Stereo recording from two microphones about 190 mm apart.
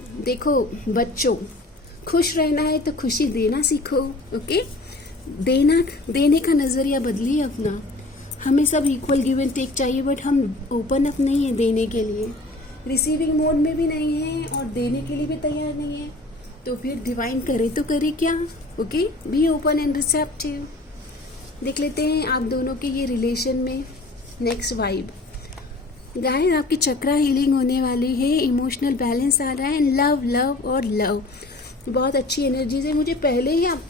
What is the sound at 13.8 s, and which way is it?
A woman's voice, 55° left (ahead or behind).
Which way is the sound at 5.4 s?
60° left (ahead or behind).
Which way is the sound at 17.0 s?
45° left (ahead or behind).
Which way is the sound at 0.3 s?
50° left (ahead or behind).